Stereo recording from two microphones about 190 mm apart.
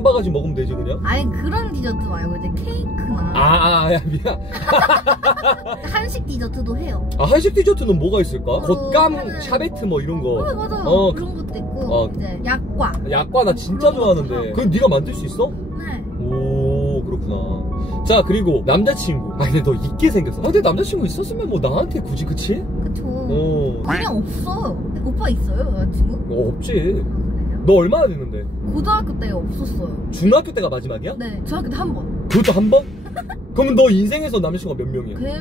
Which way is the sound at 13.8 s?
30° left (ahead or behind).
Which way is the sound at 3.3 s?
30° left (ahead or behind).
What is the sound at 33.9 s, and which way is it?
Speech, 30° left (ahead or behind).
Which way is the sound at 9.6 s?
25° left (ahead or behind).